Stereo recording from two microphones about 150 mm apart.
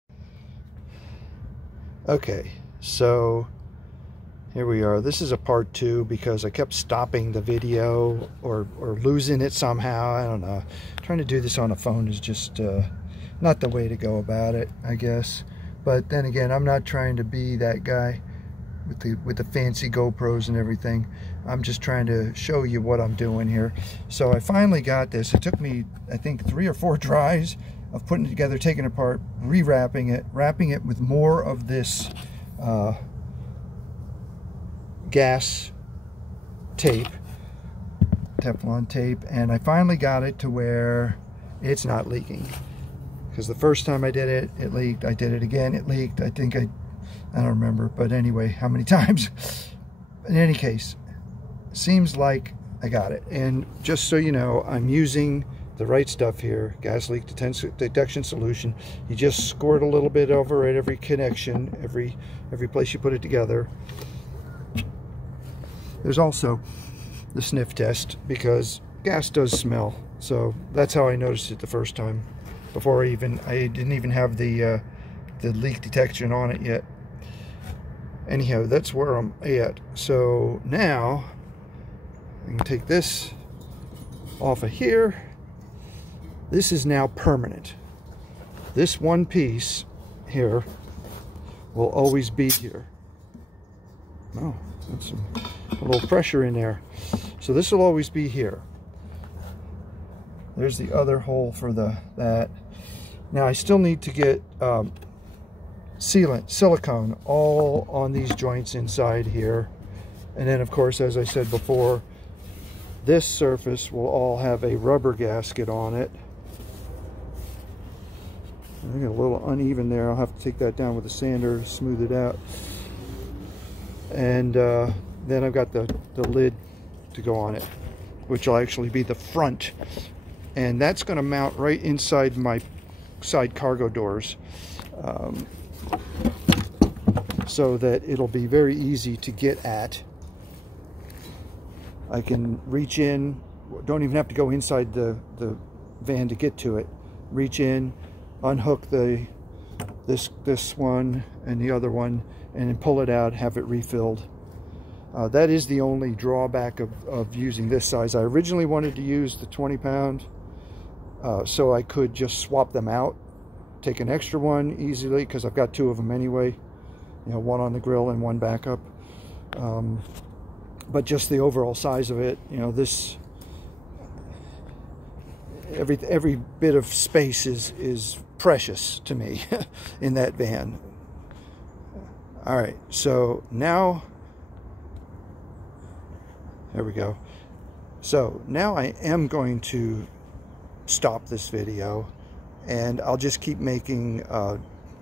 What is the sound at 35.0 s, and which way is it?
Speech, 5° right (ahead or behind).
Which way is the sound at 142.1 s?
20° right (ahead or behind).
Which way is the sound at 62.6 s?
5° left (ahead or behind).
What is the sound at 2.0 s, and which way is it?
Speech, 10° right (ahead or behind).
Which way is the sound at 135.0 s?
5° left (ahead or behind).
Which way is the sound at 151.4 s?
Centre (ahead or behind).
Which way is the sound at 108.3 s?
Centre (ahead or behind).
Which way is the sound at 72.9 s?
15° left (ahead or behind).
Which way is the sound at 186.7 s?
10° right (ahead or behind).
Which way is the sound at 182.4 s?
10° right (ahead or behind).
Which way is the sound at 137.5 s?
Centre (ahead or behind).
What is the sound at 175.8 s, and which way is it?
Speech, 10° right (ahead or behind).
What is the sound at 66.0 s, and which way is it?
Speech, 10° left (ahead or behind).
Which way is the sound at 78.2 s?
Centre (ahead or behind).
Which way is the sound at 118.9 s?
15° left (ahead or behind).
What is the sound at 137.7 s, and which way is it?
Speech, 15° right (ahead or behind).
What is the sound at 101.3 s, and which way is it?
Speech, 10° left (ahead or behind).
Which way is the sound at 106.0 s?
Centre (ahead or behind).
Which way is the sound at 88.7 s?
5° right (ahead or behind).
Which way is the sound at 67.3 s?
5° left (ahead or behind).